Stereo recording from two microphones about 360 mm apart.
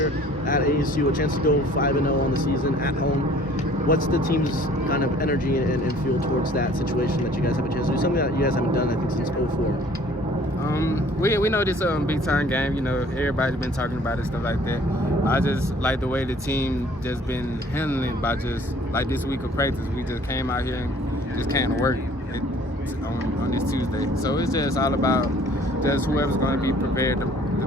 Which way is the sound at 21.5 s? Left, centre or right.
Centre.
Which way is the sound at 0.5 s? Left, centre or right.
Left.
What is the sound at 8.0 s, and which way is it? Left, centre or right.
Speech, left.